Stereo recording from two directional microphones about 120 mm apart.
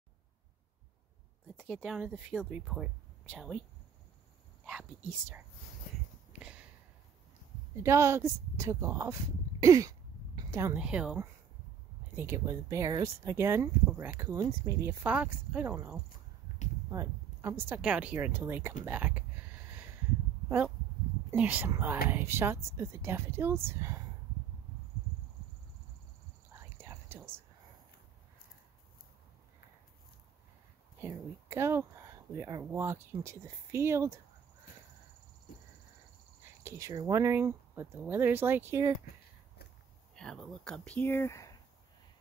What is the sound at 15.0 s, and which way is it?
Speech, 10° right (ahead or behind).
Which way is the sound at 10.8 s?
10° right (ahead or behind).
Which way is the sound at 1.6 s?
5° left (ahead or behind).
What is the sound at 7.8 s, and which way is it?
Speech, 25° right (ahead or behind).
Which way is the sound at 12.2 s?
25° right (ahead or behind).